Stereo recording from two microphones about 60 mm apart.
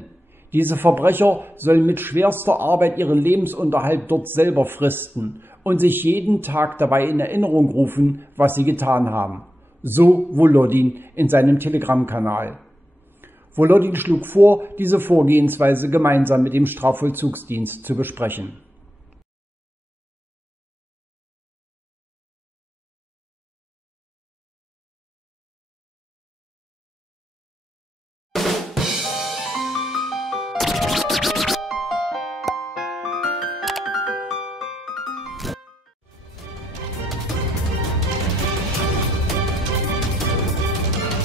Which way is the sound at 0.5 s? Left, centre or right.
Right.